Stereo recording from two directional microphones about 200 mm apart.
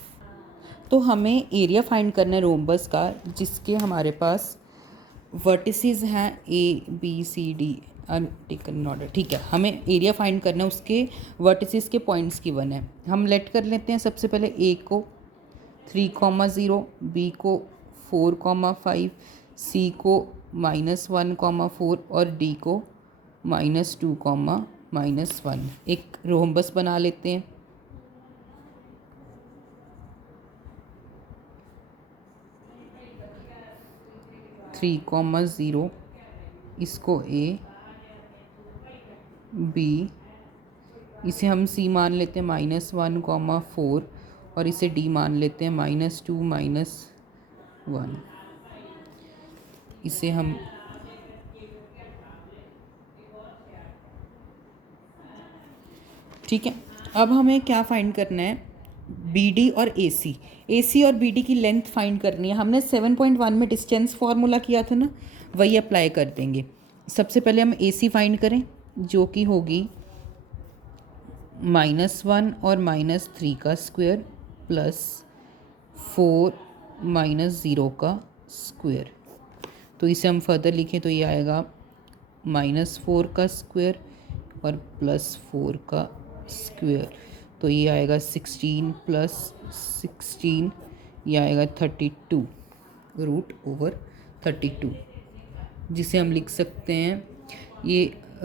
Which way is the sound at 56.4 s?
30° right (ahead or behind).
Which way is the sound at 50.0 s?
45° right (ahead or behind).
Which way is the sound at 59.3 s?
40° right (ahead or behind).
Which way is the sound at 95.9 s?
60° right (ahead or behind).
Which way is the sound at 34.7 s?
45° right (ahead or behind).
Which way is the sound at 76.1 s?
45° right (ahead or behind).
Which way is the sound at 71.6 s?
50° right (ahead or behind).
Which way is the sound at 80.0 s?
50° right (ahead or behind).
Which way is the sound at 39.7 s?
45° right (ahead or behind).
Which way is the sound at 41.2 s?
45° right (ahead or behind).